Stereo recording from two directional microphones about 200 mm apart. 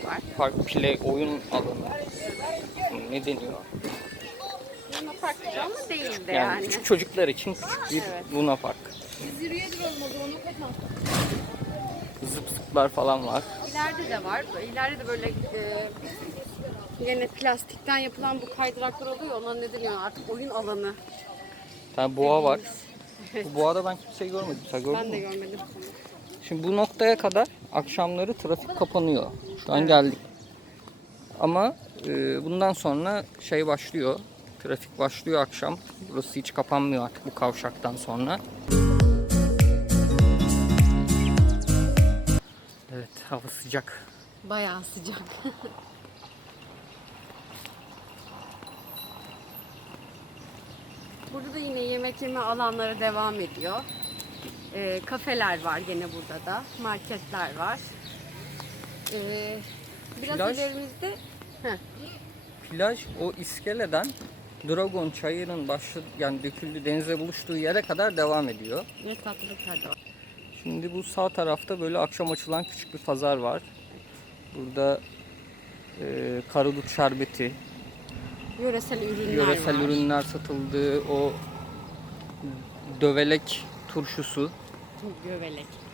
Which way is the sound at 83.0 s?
Centre (ahead or behind).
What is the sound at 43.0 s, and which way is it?
Speech, 10° left (ahead or behind).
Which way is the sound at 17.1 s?
45° right (ahead or behind).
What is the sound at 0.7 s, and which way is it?
Speech, centre (ahead or behind).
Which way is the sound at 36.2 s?
Centre (ahead or behind).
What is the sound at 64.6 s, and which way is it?
Speech, 10° left (ahead or behind).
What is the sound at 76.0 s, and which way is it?
Speech, 15° left (ahead or behind).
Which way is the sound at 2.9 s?
Centre (ahead or behind).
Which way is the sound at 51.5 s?
15° right (ahead or behind).